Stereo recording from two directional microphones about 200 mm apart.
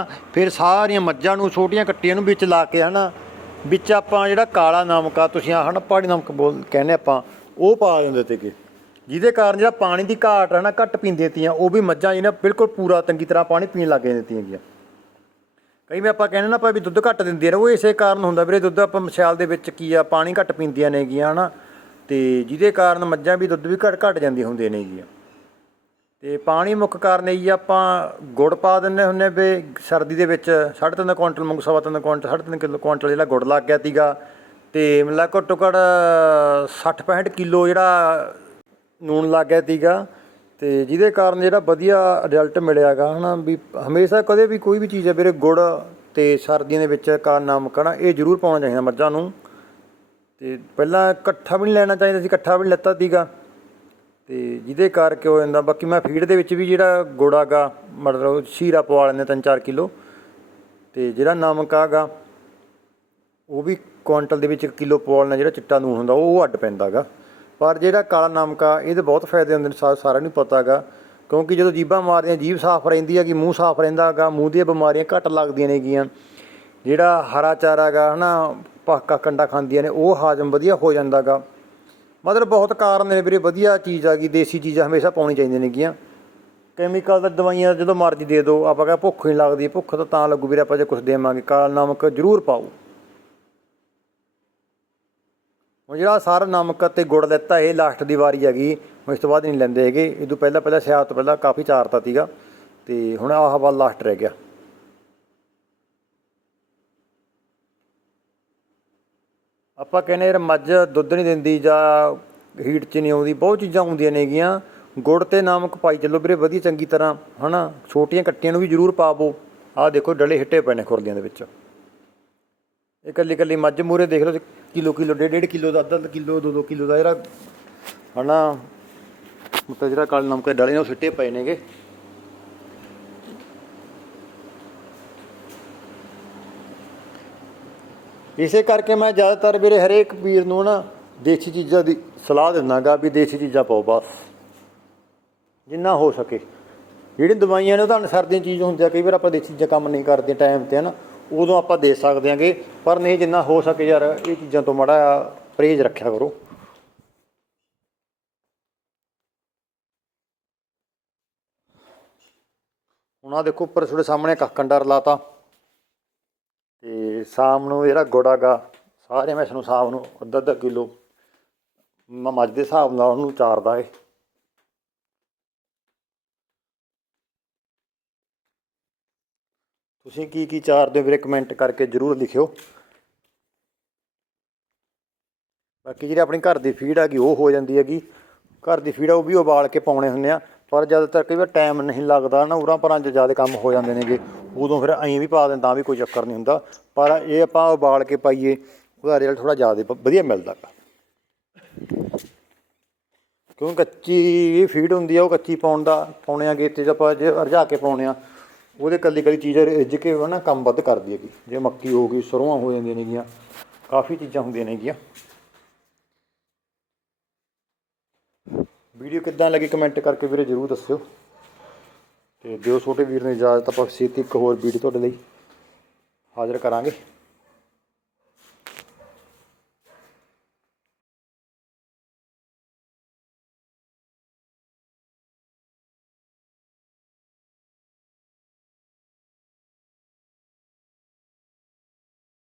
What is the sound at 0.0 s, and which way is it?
Speech, 5° right (ahead or behind).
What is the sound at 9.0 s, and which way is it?
Speech, 10° right (ahead or behind).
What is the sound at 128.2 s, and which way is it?
Speech, 5° right (ahead or behind).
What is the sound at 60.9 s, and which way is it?
Speech, 10° right (ahead or behind).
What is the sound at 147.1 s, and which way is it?
Speech, 5° right (ahead or behind).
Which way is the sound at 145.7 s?
10° left (ahead or behind).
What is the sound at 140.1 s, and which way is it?
A man's voice, 20° right (ahead or behind).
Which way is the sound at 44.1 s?
15° right (ahead or behind).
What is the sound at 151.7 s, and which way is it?
A man's voice, 20° right (ahead or behind).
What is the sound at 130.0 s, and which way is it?
Speech, 5° left (ahead or behind).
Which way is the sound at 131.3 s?
10° left (ahead or behind).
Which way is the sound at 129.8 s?
10° right (ahead or behind).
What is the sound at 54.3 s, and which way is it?
Speech, 10° right (ahead or behind).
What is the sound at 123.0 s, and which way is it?
Speech, 10° right (ahead or behind).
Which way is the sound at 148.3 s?
25° left (ahead or behind).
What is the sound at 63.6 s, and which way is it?
Speech, 25° right (ahead or behind).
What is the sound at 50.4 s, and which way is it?
Speech, 15° right (ahead or behind).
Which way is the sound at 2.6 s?
20° right (ahead or behind).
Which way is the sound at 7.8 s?
35° right (ahead or behind).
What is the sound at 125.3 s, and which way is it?
A man's voice, 40° right (ahead or behind).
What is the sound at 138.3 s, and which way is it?
A man's voice, 35° left (ahead or behind).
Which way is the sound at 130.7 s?
Centre (ahead or behind).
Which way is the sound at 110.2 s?
15° right (ahead or behind).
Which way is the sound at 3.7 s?
5° right (ahead or behind).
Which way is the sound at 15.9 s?
10° right (ahead or behind).